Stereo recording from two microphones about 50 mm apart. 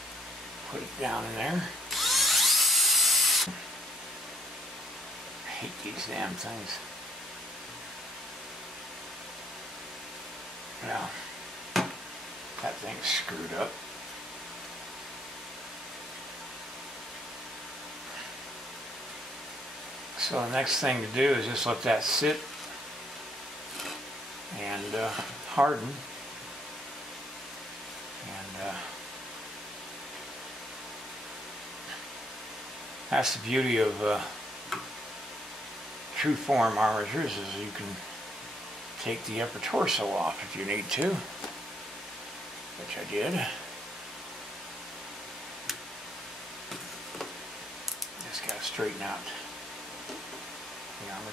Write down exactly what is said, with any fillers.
Put it down in there. I hate these damn things. Well, that thing's screwed up. So the next thing to do is just let that sit and uh, harden. And uh, that's the beauty of uh, true form armatures, is you can take the upper torso off if you need to, which I did. Just got to straighten out the armature.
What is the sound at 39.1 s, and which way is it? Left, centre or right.
Speech, centre.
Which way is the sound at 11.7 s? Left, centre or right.
Centre.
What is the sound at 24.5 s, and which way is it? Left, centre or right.
Speech, centre.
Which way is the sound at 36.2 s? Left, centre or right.
Centre.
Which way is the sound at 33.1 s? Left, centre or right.
Centre.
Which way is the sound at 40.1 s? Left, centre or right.
Right.